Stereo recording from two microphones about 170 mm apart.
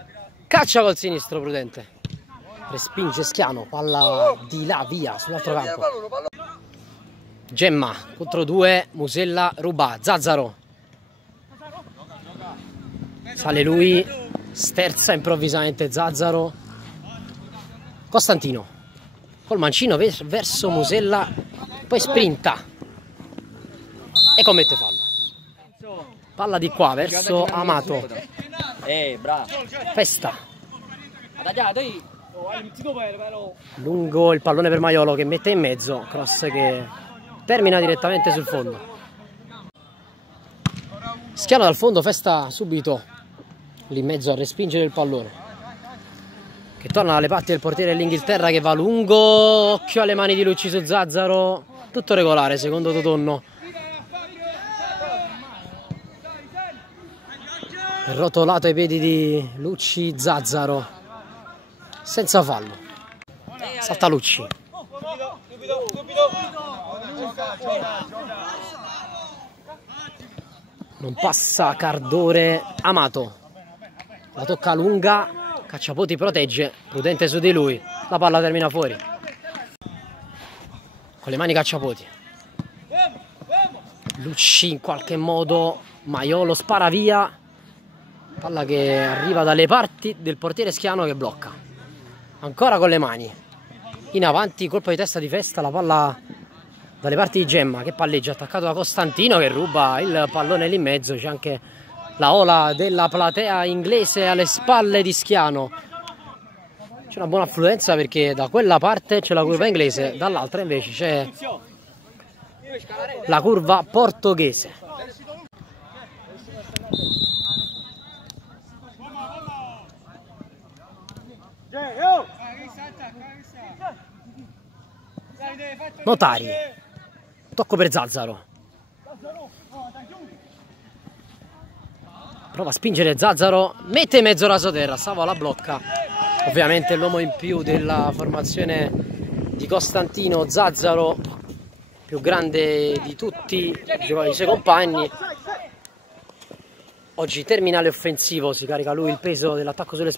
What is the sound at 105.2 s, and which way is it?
Speech, 10° left (ahead or behind).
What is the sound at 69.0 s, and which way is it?
Children playing, 70° right (ahead or behind).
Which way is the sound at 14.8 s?
10° right (ahead or behind).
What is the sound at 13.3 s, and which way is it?
Speech, 10° right (ahead or behind).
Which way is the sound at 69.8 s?
75° right (ahead or behind).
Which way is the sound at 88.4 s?
5° right (ahead or behind).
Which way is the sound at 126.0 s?
15° right (ahead or behind).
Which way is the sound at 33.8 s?
15° right (ahead or behind).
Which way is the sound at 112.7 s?
65° right (ahead or behind).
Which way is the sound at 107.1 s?
10° right (ahead or behind).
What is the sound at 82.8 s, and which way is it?
Run, 75° right (ahead or behind).